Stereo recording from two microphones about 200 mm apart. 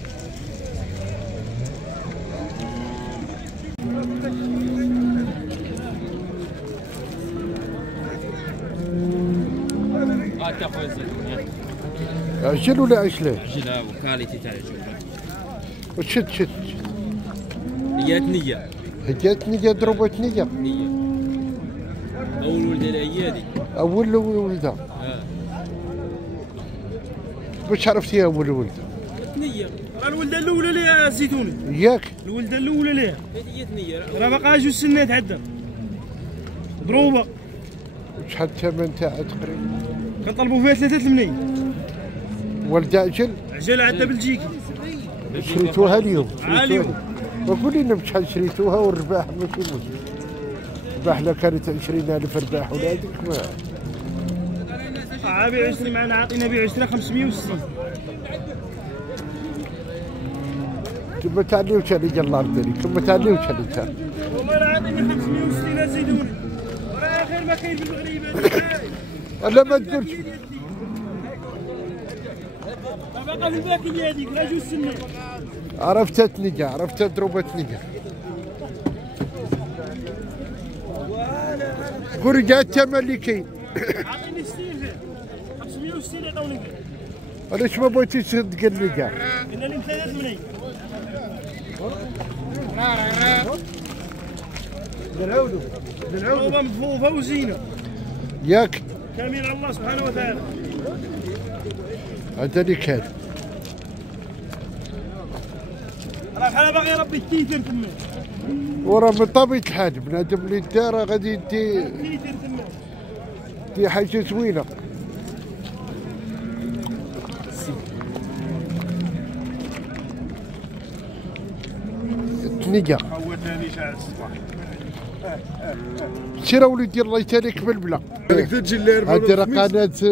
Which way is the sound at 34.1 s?
60° right (ahead or behind).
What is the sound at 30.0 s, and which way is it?
A man's voice, 65° right (ahead or behind).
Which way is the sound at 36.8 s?
60° right (ahead or behind).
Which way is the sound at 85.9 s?
25° right (ahead or behind).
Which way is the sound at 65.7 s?
55° right (ahead or behind).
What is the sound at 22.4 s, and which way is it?
Speech, 60° left (ahead or behind).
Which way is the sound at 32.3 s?
60° right (ahead or behind).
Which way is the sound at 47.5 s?
10° right (ahead or behind).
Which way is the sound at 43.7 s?
60° right (ahead or behind).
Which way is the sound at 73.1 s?
30° right (ahead or behind).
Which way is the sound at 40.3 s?
60° right (ahead or behind).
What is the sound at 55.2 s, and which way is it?
Speech, 60° right (ahead or behind).